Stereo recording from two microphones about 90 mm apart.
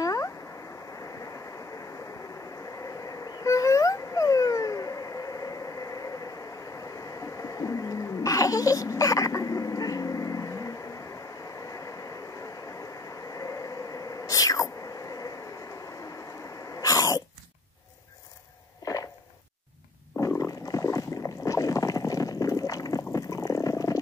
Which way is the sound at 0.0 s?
40° left (ahead or behind).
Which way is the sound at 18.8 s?
40° left (ahead or behind).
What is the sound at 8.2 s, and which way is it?
Whimper, 40° left (ahead or behind).